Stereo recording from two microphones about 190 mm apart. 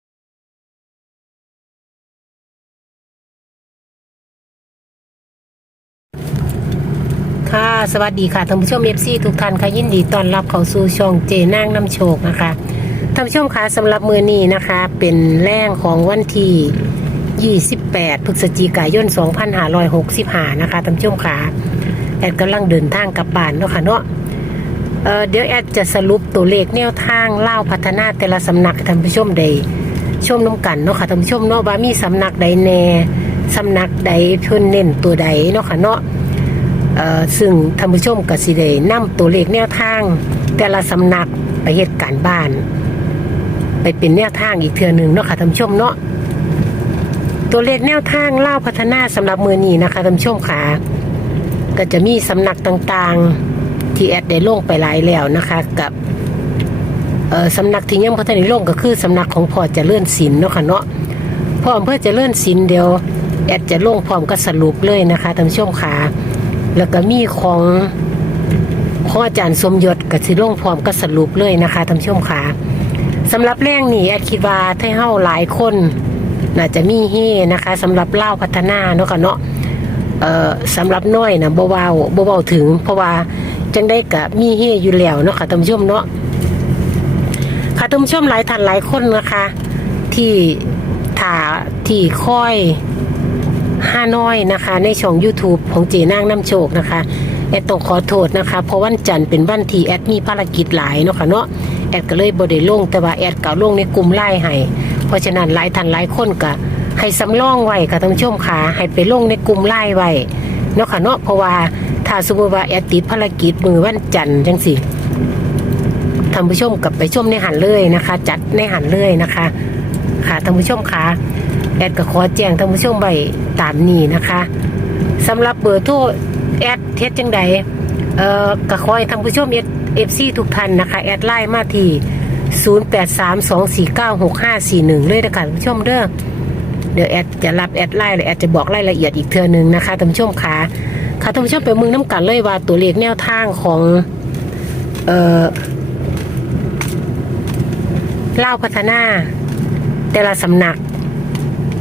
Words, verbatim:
ค่ะสวัสดีค่ะท่านผู้ชม เอฟ ซี ทุกท่านค่ะยินดีต้อนรับเข้าสู่ช่องเจนางน้ำโชคนะคะท่านผู้ชมค่ะสำหรับมื้อนี้นะคะเป็นแรงของวันที่ยี่สิบแปดพฤศจิกายนสองพันห้าร้อยหกสิบห้านะคะท่านผู้ชมค่ะแอดกำลังเดินทางกลับบ้านเนาะค่ะเนาะเอ่อเดี๋ยวแอดจะสรุปตัวเลขแนวทางเล่าพัฒนาแต่ละสำนักท่านผู้ชมได้ชมน้ำกันเนาะค่ะท่านผู้ชมเนาะว่ามีสำนักใดแน่สำนักใดเพิ่นเน้นตัวใดเนาะค่ะเนาะเอ่อซึ่งท่านผู้ชมก็สิได้นำตัวเลขแนวทางแต่ละสำนักไปเฮ็ดการบ้านไปเป็นแนวทางอีกเทื่อนึงเนาะค่ะท่านผู้ชมเนาะตัวเลขแนวทางเล่าพัฒนาสำหรับมื้อนี้นะคะท่านผู้ชมค่ะก็จะมีสำนักต่างๆที่แอดได้ลงไปหลายแล้วนะคะกับเอ่อสำนักที่ยังบ่ทันได้ลงก็คือสำนักของพ่อเจริญศิลป์เนาะค่ะเนาะพ่ออำเภอเจริญศิลป์เดี๋ยวแอดจะลงพร้อมกับสรุปเลยนะคะท่านผู้ชมค่ะแล้วก็มีของพ่ออาจารย์สมยศกับสิลงพร้อมก็สรุปเลยนะคะท่านผู้ชมค่ะสำหรับแรงนี้แอดคิดว่าถ้าเฮาหลายคนน่าจะมีเฮนะคะสำหรับเล่าพัฒนาเนาะค่ะเนาะเอ่อสำหรับน้อยนะบ่เว้าบ่เว้าถึงเพราะว่าจังได้กับมีเฮอยู่แล้วเนาะค่ะท่านผู้ชมเนาะค่ะท่านผู้ชมหลายท่านหลายคนนะคะที่ถ่าที่ค่อยห้าน้อยนะคะในช่อง YouTube ของเจนางน้ำโชคนะคะแอดต้องขอโทษนะคะเพราะวันจันทร์เป็นวันที่แอดมีภารกิจหลายเนาะค่ะเนาะแอดก็เลยบ่ได้ลงแต่ว่าแอดก็ลงในกลุ่มไลน์ให้เพราะฉะนั้นหลายท่านหลายคนก็ให้สำรองไว้ค่ะท่านผู้ชมค่ะให้ไปลงในกลุ่มไลน์ไว้เนาะค่ะเนาะเพราะว่าถ้าสมมติว่าแอดติดภารกิจมื้อวันจันทร์จังสิท่านผู้ชมกลับไปชมในหันเลยนะคะจัดในหันเลยนะคะค่ะท่านผู้ชมค่ะแอดก็ขอแจ้งท่านผู้ชมไว้ตามนี้นะคะสำหรับเบอร์โทรแอดเฮ็ดจังใดเอ่อก็ขอให้ท่านผู้ชม เอฟ ซี ทุกท่านนะคะแอดไลน์มาที่ศูนย์ แปด สาม สอง สี่ เก้า หก ห้า สี่ หนึ่งเลยนะคะท่านผู้ชมเด้อเดี๋ยวแอดจะรับแอดไลน์แล้วแอดจะบอกรายละเอียดอีกเทื่อนึงนะคะท่านผู้ชมค่ะค่ะท่านผู้ชมไปมึงน้ำกันเลยว่าตัวเลขแนวทางของเอ่อเล่าพัฒนาแต่ละสำนัก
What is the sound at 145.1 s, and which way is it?
Speech, 15° left (ahead or behind).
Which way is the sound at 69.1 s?
15° left (ahead or behind).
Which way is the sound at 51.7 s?
15° left (ahead or behind).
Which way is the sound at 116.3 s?
15° left (ahead or behind).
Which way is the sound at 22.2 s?
10° left (ahead or behind).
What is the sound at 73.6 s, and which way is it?
Speech, 15° left (ahead or behind).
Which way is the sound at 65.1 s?
15° left (ahead or behind).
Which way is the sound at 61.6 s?
15° left (ahead or behind).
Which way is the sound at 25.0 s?
10° left (ahead or behind).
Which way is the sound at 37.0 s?
15° left (ahead or behind).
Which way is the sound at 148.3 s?
15° left (ahead or behind).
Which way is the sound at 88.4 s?
20° left (ahead or behind).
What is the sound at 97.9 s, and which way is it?
Speech, 15° left (ahead or behind).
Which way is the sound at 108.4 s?
15° left (ahead or behind).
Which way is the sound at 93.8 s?
20° left (ahead or behind).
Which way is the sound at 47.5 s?
15° left (ahead or behind).